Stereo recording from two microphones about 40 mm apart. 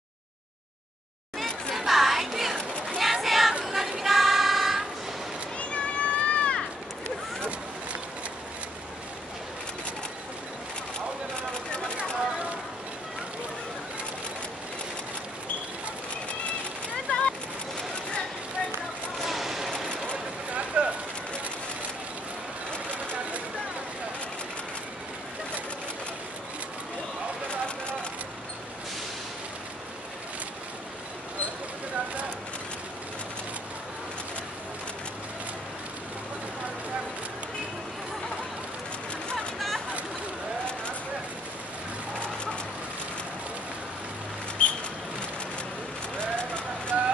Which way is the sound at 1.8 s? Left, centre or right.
Centre.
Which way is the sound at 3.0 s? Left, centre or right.
Centre.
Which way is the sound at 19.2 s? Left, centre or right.
Centre.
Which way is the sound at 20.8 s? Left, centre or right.
Right.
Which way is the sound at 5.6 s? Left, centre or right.
Left.